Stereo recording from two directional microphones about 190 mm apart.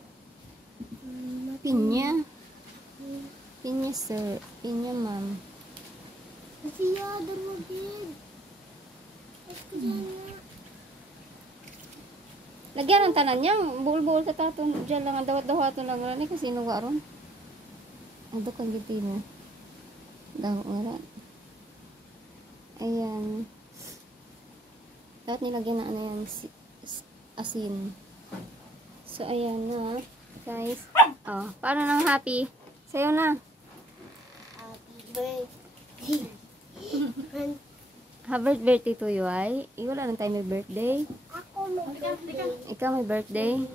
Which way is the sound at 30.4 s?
10° right (ahead or behind).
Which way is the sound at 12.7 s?
30° right (ahead or behind).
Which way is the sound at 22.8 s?
15° right (ahead or behind).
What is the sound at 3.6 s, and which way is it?
Speech, 15° right (ahead or behind).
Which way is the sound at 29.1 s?
30° right (ahead or behind).